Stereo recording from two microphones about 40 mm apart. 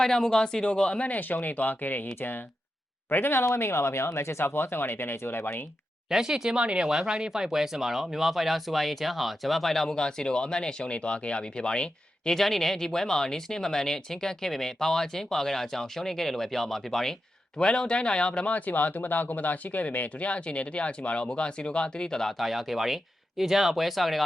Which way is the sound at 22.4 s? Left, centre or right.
Centre.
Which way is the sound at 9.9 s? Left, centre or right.
Centre.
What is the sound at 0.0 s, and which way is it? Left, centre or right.
Speech, centre.